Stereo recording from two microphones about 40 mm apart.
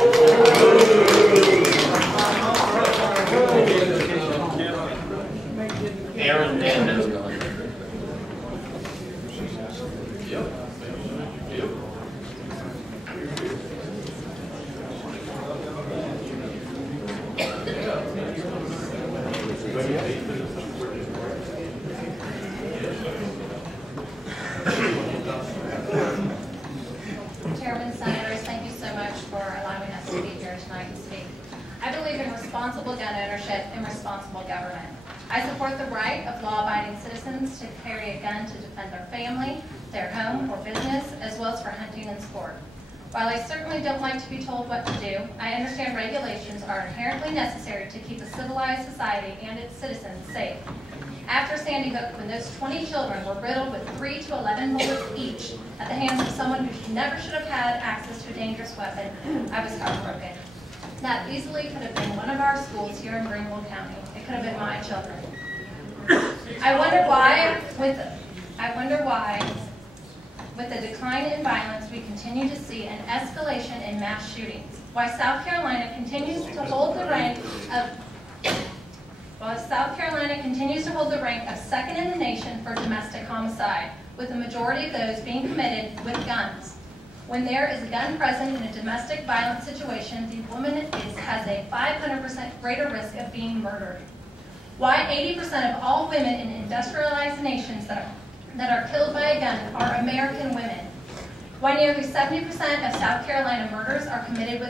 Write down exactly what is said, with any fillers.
Aaron Hernandez. Yep. Yep. Chairman, Senators, thank you so much for allowing us to be here tonight and speak. I believe in responsible gun ownership and responsible government. I support the right of law-abiding citizens to carry a gun to defend their family, their home, or business, as well as for hunting and sport. While I certainly don't like to be told what to do, I understand regulations are inherently necessary to keep a civilized society and its citizens safe. After Sandy Hook, when those twenty children were riddled with three to eleven bullets each at the hands of someone who never should have had access to a dangerous weapon, I was heartbroken. That easily could have been one of our schools here in Greenville County. It could have been my children. I wonder why, with I wonder why, with the decline in violence, we continue to see an escalation in mass shootings. Why South Carolina continues to hold the rank of While South Carolina continues to hold the rank of second in the nation for domestic homicide, with the majority of those being committed with guns. When there is a gun present in a domestic violence situation, the woman is, has a five hundred percent greater risk of being murdered. Why eighty percent of all women in industrialized nations that are, that are killed by a gun are American women. Why nearly seventy percent of South Carolina murders are committed with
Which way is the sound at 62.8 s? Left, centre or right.
Centre.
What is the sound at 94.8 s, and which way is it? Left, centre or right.
A woman's voice, centre.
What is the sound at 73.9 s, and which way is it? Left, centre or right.
A woman's voice, centre.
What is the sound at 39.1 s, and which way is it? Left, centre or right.
A woman's voice, centre.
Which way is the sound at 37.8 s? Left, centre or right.
Centre.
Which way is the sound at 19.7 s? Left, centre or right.
Centre.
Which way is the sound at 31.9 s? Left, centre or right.
Centre.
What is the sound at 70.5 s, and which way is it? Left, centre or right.
A woman's voice, centre.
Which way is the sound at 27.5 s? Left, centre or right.
Centre.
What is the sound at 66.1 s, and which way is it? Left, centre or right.
A woman's voice, centre.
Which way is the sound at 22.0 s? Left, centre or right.
Centre.